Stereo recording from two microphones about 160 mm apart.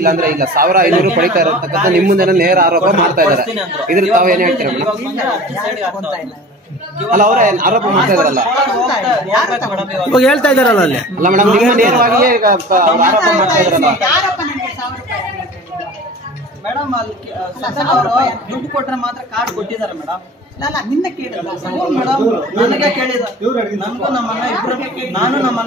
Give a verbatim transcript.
ಇಲ್ಲಾಂದ್ರೆ ಇಲ್ಲ ಸಾವಿರ ಐನೂರು ಪಡಿತಾ ಇರತಕ್ಕಂಥ ನಿಮ್ಮ ಮುಂದೆ ನೇರ ಆರೋಪ ಮಾಡ್ತಾ ಇದ್ದಾರೆ. ಇದ್ರ ತಾವು ಏನ್ ಹೇಳ್ತೀರಾ ಮೇಡಮ್? ಅಲ್ಲ ಅವರೇ ಆರೋಪ ಮಾಡ್ತಾ ಇದಾರಲ್ಲ, ಇವಾಗ ಹೇಳ್ತಾ ಇದಾರಲ್ಲ ಅಲ್ಲಿ. ಅಲ್ಲ ಮೇಡಮ್, ನಿಮ್ಮ ನೇರವಾಗಿ ಆರೋಪ ಮಾಡ್ತಾ ಇದಾರಲ್ಲ ಮೇಡಮ್. ದುಡ್ಡು ಕೊಟ್ರೆ ಮಾತ್ರ ಕಾರ್ಡ್ ಕೊಟ್ಟಿದ್ದಾರೆ ಮೇಡಮ್. ನಿನ್ನ ಕೇಳಿಲ್ಲ ಮೇಡಮ್, ನನಗೆ ಕೇಳಿದ, ನನಗೂ ನಮ್ಮನ್ನ ಇಬ್ಬರು, ನಾನು ನಮ್ಮ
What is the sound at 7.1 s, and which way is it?
A man's voice, 55° right (ahead or behind).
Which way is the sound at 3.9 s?
60° right (ahead or behind).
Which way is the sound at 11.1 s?
55° right (ahead or behind).